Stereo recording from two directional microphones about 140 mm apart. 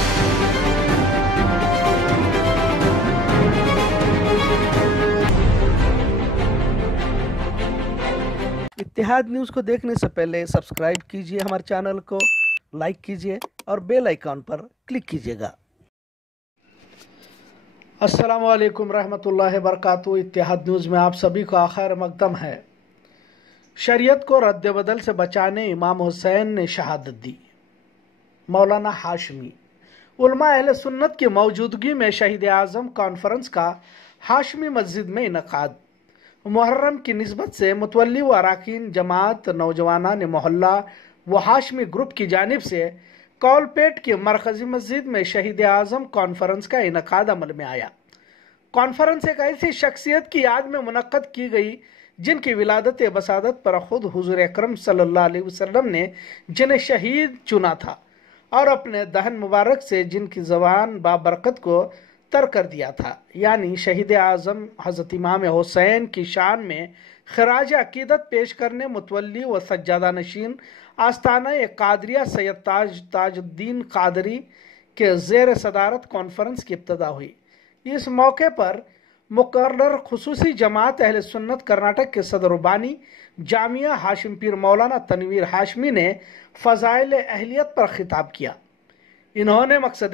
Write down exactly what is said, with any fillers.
इत्तेहाद news को देखने से पहले सब्सक्राइब कीजिए हमारे चैनल को, लाइक कीजिए और बेल आइकॉन पर क्लिक कीजिएगा। अस्सलाम वालेकुम रहमतुल्लाहि व बरकातुहू। इत्तेहाद न्यूज़ में आप सभी का खैर मकदम है। शरीयत को रद्द-ए-बदल से बचाने इमाम हुसैन ने शहादत दी। मौलाना हाशमी। उलमा अहले सुन्नत की मौजूदगी में शहीद आज़म कॉन्फ्रेंस का हाशमी मस्जिद में इनकाद। मुहर्रम की निस्बत से मुतवल्ली व अराकीन जमात नौजवानान मोहल्ला व हाशमी ग्रुप की जानिब से कौलपेट की मरकजी मस्जिद में शहीद आज़म कॉन्फ्रेंस का इनकाद अमल में आया। कॉन्फ्रेंस एक ऐसी शख्सियत की याद में मुनक्कद की गई जिनकी विलादत बसादत पर खुद हुजूर अकरम सल्लल्लाहु अलैहि वसल्लम ने जिन्हें शहीद चुना था और अपने दहन मुबारक से जिनकी ज़बान बाबरकत को तर कर दिया था, यानी शहीद आज़म हज़रत इमाम हुसैन की शान में खराज अकीदत पेश करने मुतवल्ली व सज्जादा नशीन आस्ताना कादरिया सैयद ताज ताजुद्दीन कादरी के ज़ेर सदारत कॉन्फ्रेंस की इब्तदा हुई। इस मौके पर मुकर्रर खुसूसी जमात अहले सुन्नत कर्नाटक के सदर बानी जामिया हाशिम पीर मौलाना तनवीर हाशमी ने फ़ज़ाइल अहलियत पर खिताब किया। इन्होंने मकसद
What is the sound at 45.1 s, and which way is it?
Speech, 35° left (ahead or behind).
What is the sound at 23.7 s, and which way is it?
A man's voice, 40° left (ahead or behind).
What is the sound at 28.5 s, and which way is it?
A man's voice, 30° left (ahead or behind).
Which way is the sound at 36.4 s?
30° left (ahead or behind).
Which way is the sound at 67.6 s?
35° left (ahead or behind).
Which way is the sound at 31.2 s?
35° left (ahead or behind).